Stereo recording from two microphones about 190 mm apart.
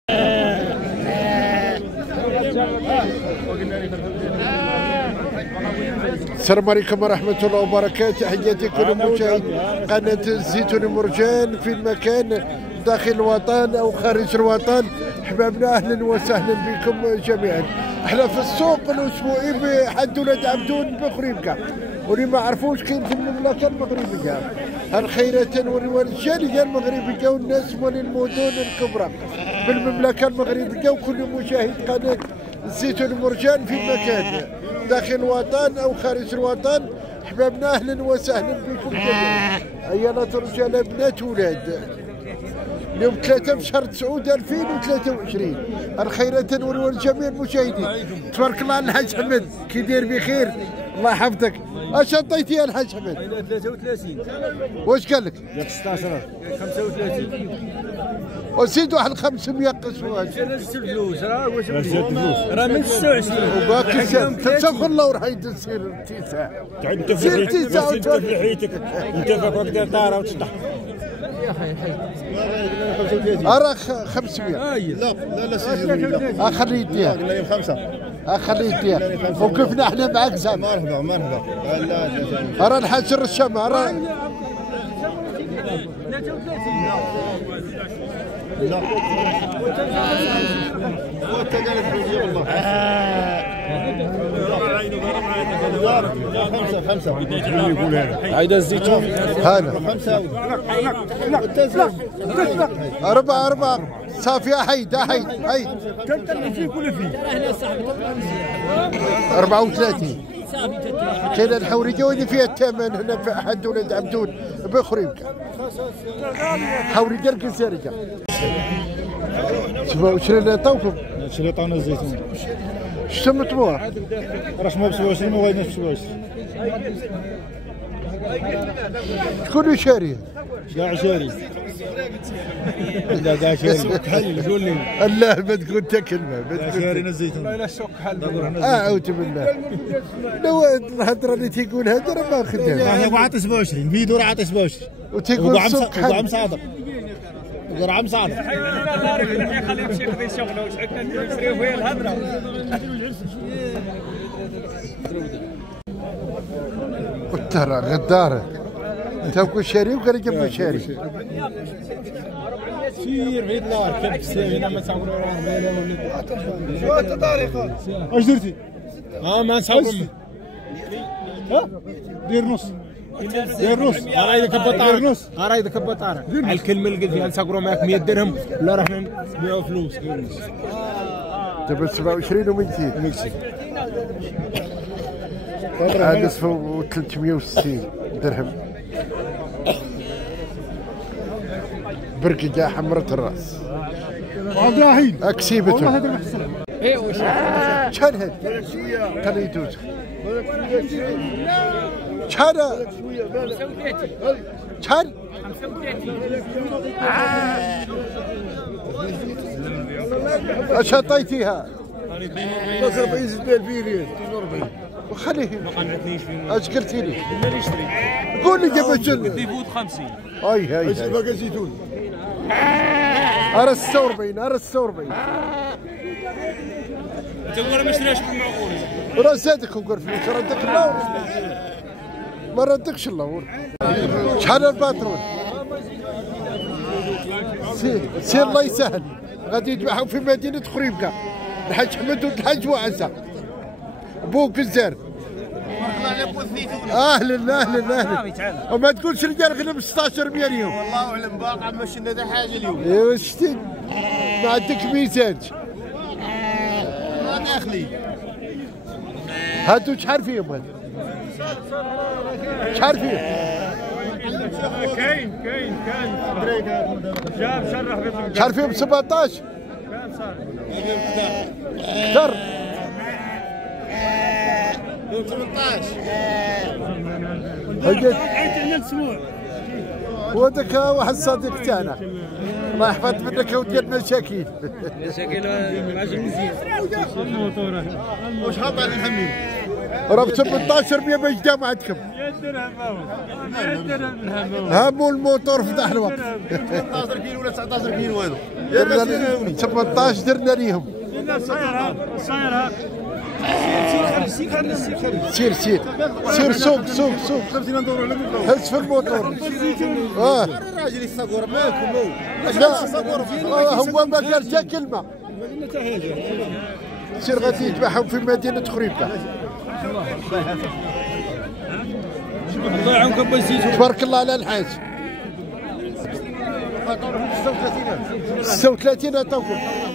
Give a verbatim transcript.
السلام عليكم ورحمة الله وبركاته. تحياتي كل مشاهد قناة الزيتون مرجان في المكان داخل الوطن أو خارج الوطن. حبابنا أهلا وسهلا بكم جميعا. احنا في السوق الأسبوعي بحد ولاد عبدون بخريبكا، واللي ما عرفوش كاين في المملكة المغربية الخيرات والرجالية المغربية والناس مال المدن الكبرى بالمملكة المغربية، وكل مشاهد قناة الزيتون مرجان في مكان داخل الوطن أو خارج الوطن. حبابنا أهلا وسهلا بكم جميعا. عيالات رجال بنات ولاد اليوم ثلاثة في شهر تسعود ألفين وثلاثة وعشرين. الخيرات تنور جميع المشاهدين. تبارك الله الحاج حمد، كي داير بخير؟ الله يحفظك. اش عطيتي يا الحاج حمد؟ ثلاثة وثلاثين. واش قال لك؟ قال ستة عشر خمسة وثلاثين. وزيد واحد خمسمية قسوة. انا زدت الفلوس راه واش راه من ستة وعشرين وباقي تسافر الله ورحيد تصير اتساع. انت في اتساع انت في حياتك انت فاك دير طاره وتشطح. يا اخي الحاج راه خمسمية. لا لا لا سيدي اخلي يديها. لا خمسة اخلي يديها. وقفنا احنا معاك زعما. مرحبا مرحبا. لا راه الحاج الرشامه راه ثلاثة وثلاثين. لا وانت قالت لي والله خمسة خمسة يقول هذا هيدا الزيتون هذا خمسة أربعة أربعة صافي. حيد حيد حيد كم اللي فيه كل فيه أربعة وثلاثين. كاين الحوريه واللي فيها الثمن هنا في حد ولاد عبدون بخريبكا. حوريه الكساريه سبعة وعشرين اللي عطاوكم. شري عطاونا الزيتون. شتو مطبوع؟ راه شمال ب سبعة وعشرين ما بغيناش ب سبعة وعشرين. شكون اللي شاريه؟ كاع شاري. لا كاع شاري. السوق حل قول لي. لا ما تقول انت كلمه. شارينا الزيتون. لا السوق حل. اعوذ بالله. لو الهضره اللي تيقول هذا راه ما خدامه. هو عاطي سبعة وعشرين فيديو راه عاطي سبعة وعشرين. وتيقول السوق حل. وعم صادق. وقرا عم صادق. الله يرحمه خليه يمشي يقضي شغله وش عندنا نشريو فيها الهضره. ترى غداره انت كل شاري وقال لك ما شاري. سير في النار كيف هنا ما تعمروا راه ولا اش درتي؟ ها ما نصورهم ها دير نص دير نص هاي ذاك البطارة نص هاي ذاك البطارة على الكلمة اللي قلت لها نصوروا معك مية درهم ولا راح نبيعوا فلوس جبت سبعة وعشرين ومئتين مئتين هذا نصفه ثلاثمئة وستين درهم برقة حمرة الراس ابراهيم اكسيبته ايه وش كان هاد كان يدوز كان كان اش عطيتيها؟ بس أربعين ستة ريال وخليه ما قنعتنيش فيه. اش قلتي لي؟ قلنا لي اشتري. قول لي جبت لي ديفوت خمسين. اي هاي اش باقي زيتون؟ ارى ستة وأربعين ارى ستة وأربعين. انت ورا ما اشتريهاش بالمعقول. راه زادك وقر فلوس ردك الله ما ردكش الله. شحال الباترون؟ سير سير الله يسهل غادي يذبحوا في مدينة خريبكة الحاج حمد والحاج وعسى بوك الزار. اهلا اهلا اهلا وما تقولش رجال غير ب ستطاش ريال اليوم. والله اعلم باقع ما شفنا ذا حاجه اليوم. ايوا شتي ما عندك ميزان ما داخلي. هادو شحال فيهم هادو؟ شحال فيهم؟ كاين كاين كاين جاب شرح بهم شحال فيهم؟ سبعطاش كان صار در ثمنطاش هجت عندنا الاسبوع. وهذاك واحد صديق تاعنا الله يحفظ منك ودير مشاكل مشاكل عجب مزيان. واش خاطر على الحميد؟ راه ب ثمنطاش ريال باش دام عندكم مية درهم. مية درهم هامو الموتور فتح الوقت. ثمنطاش كيلو ولا تسعطاش كيلو هذا ثمنطاش درنا ليهم. صاير صاير هاك سير سير سير سوق سوق سوق هز في الموتور. اه الراجل يصقر مالكم لا هو ما قال حتى كلمه. سير غادي يذبحهم في مدينه خريبكه. الله يعاونك ابو زيد تبارك الله على الحاج. ستة وثلاثين عطاوكم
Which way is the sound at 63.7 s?
Centre (ahead or behind).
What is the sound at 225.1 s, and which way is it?
Speech, 65° right (ahead or behind).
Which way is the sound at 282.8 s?
10° left (ahead or behind).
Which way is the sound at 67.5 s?
15° left (ahead or behind).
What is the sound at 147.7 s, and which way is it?
Speech, 40° left (ahead or behind).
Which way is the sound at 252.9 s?
10° left (ahead or behind).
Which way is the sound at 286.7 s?
50° right (ahead or behind).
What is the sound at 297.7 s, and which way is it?
A man's voice, 15° right (ahead or behind).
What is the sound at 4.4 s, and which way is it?
Sheep, 15° right (ahead or behind).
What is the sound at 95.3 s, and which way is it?
A man's voice, 30° right (ahead or behind).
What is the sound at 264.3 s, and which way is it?
Speech, 40° right (ahead or behind).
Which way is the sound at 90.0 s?
55° right (ahead or behind).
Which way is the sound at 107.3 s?
30° right (ahead or behind).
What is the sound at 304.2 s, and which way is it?
Speech, 40° right (ahead or behind).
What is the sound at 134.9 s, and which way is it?
Speech, 5° right (ahead or behind).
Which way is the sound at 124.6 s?
40° left (ahead or behind).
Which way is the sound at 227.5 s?
40° right (ahead or behind).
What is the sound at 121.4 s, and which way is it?
A man's voice, 40° left (ahead or behind).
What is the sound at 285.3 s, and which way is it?
A man's voice, 60° left (ahead or behind).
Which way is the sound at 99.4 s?
5° right (ahead or behind).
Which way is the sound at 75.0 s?
40° right (ahead or behind).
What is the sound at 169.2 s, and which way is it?
A man's voice, 35° right (ahead or behind).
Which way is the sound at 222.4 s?
65° right (ahead or behind).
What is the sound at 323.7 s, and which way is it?
Speech, 5° right (ahead or behind).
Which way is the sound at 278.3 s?
50° left (ahead or behind).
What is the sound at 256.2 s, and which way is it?
Sheep, 30° right (ahead or behind).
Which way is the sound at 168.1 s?
45° left (ahead or behind).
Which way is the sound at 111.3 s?
5° right (ahead or behind).